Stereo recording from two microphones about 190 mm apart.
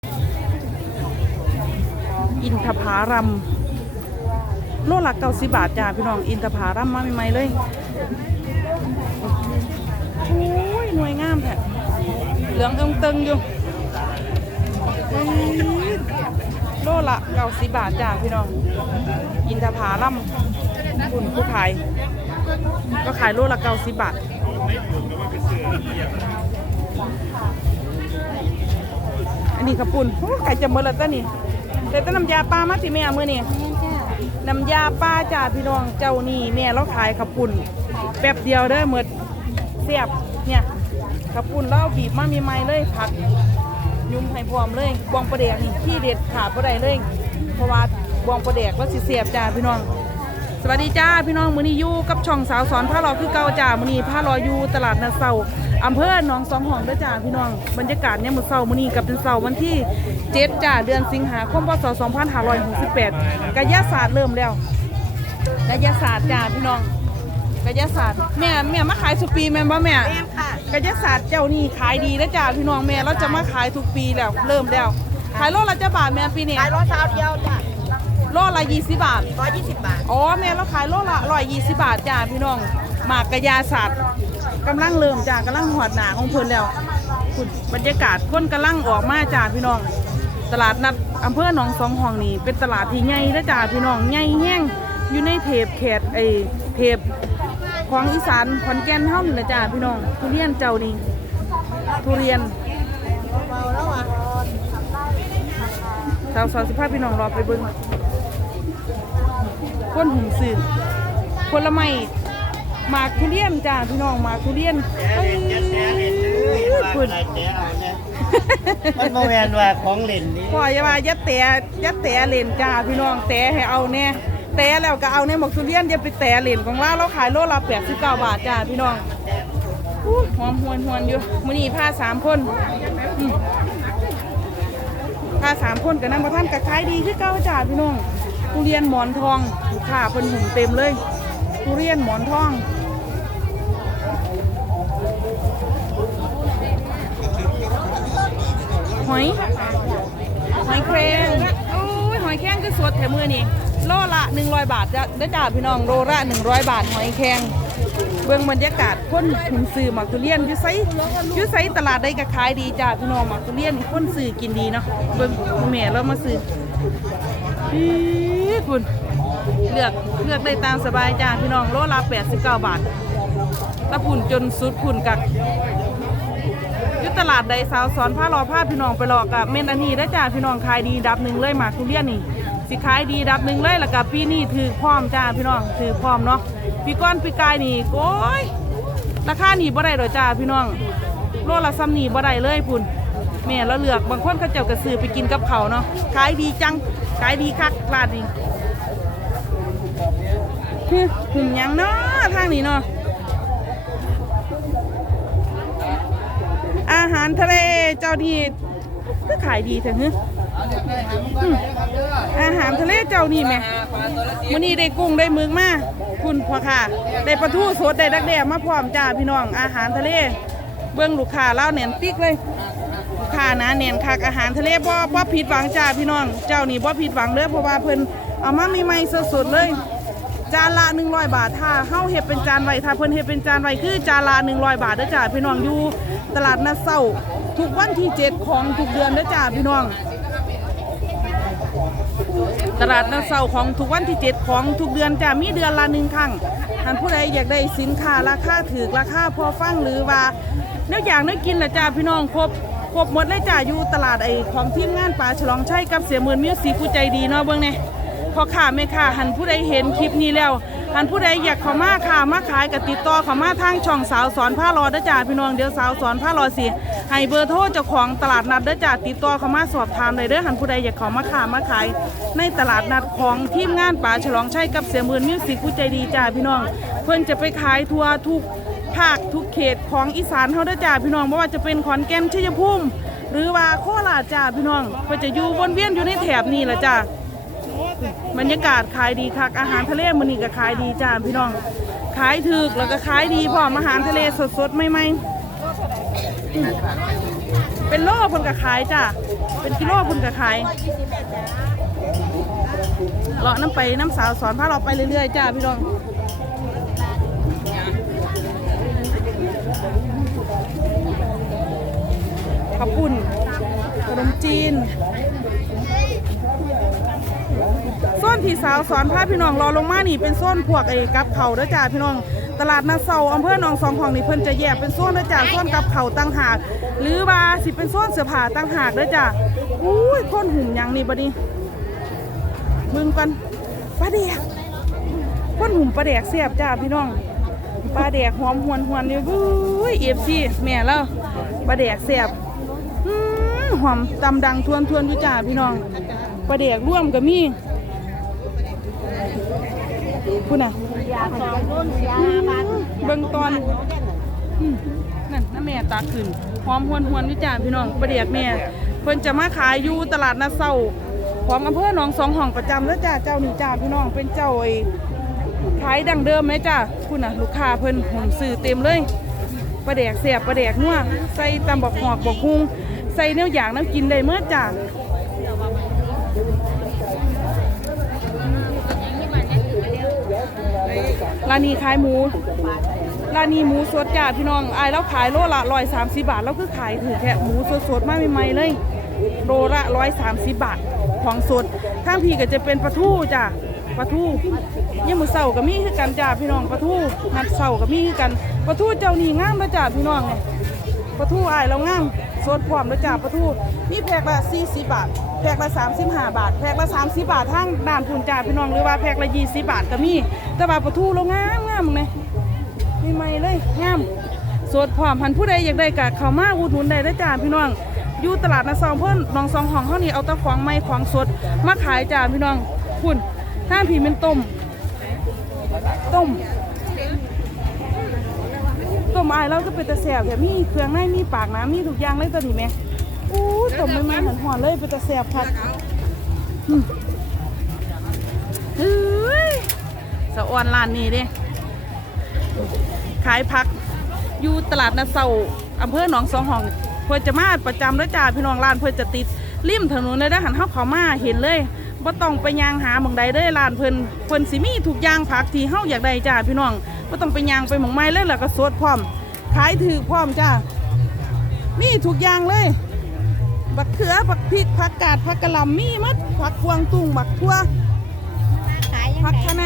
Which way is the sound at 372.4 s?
Centre (ahead or behind).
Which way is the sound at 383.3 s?
10° left (ahead or behind).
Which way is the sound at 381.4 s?
5° left (ahead or behind).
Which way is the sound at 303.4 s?
15° left (ahead or behind).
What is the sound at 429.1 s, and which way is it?
Speech, 10° left (ahead or behind).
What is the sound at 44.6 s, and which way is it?
Speech, 5° left (ahead or behind).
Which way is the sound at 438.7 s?
10° left (ahead or behind).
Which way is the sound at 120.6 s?
10° left (ahead or behind).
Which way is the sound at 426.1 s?
10° left (ahead or behind).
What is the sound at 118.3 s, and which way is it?
Speech, 5° left (ahead or behind).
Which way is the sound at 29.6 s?
15° left (ahead or behind).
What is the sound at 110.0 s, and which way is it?
A woman's voice, 5° left (ahead or behind).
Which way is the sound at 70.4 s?
10° left (ahead or behind).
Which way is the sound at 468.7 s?
45° right (ahead or behind).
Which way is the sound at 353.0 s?
10° left (ahead or behind).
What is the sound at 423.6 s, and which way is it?
Speech, 5° left (ahead or behind).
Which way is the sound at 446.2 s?
Centre (ahead or behind).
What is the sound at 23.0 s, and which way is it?
Speech, 5° left (ahead or behind).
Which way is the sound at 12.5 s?
5° left (ahead or behind).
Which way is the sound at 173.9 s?
5° left (ahead or behind).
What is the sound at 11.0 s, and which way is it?
Speech, centre (ahead or behind).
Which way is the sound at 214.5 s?
5° left (ahead or behind).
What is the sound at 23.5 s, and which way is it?
Speech, 5° left (ahead or behind).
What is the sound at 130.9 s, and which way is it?
Speech, 5° left (ahead or behind).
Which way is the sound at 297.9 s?
5° left (ahead or behind).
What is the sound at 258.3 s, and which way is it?
Speech, 5° left (ahead or behind).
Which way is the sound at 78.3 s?
5° left (ahead or behind).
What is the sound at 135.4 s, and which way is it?
Speech, 5° left (ahead or behind).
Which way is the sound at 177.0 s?
5° left (ahead or behind).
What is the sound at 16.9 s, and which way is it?
Speech, 5° left (ahead or behind).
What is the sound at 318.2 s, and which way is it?
Speech, 10° left (ahead or behind).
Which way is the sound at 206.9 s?
10° left (ahead or behind).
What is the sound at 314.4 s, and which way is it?
Speech, 15° left (ahead or behind).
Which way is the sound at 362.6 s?
15° left (ahead or behind).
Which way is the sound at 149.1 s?
10° left (ahead or behind).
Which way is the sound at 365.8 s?
10° left (ahead or behind).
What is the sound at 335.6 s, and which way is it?
Speech, 10° left (ahead or behind).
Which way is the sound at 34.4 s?
10° left (ahead or behind).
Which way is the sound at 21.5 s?
10° left (ahead or behind).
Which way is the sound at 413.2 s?
15° left (ahead or behind).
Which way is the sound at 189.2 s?
5° left (ahead or behind).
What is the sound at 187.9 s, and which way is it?
Vehicle, 5° left (ahead or behind).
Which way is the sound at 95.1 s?
10° left (ahead or behind).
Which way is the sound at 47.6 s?
10° left (ahead or behind).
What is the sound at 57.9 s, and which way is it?
Speech, 10° left (ahead or behind).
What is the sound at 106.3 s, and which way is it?
A woman's voice, 5° left (ahead or behind).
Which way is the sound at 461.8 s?
20° left (ahead or behind).